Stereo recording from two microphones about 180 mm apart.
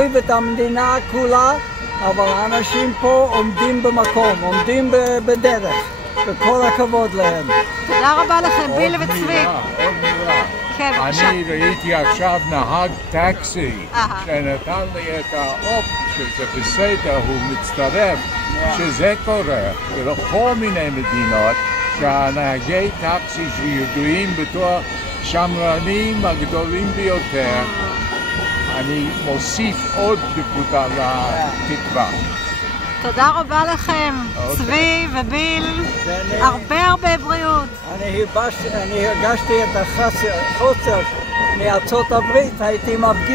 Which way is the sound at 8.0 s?
5° right (ahead or behind).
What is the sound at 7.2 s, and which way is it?
Speech, 45° right (ahead or behind).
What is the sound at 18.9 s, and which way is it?
Speech, 10° right (ahead or behind).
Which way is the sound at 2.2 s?
30° right (ahead or behind).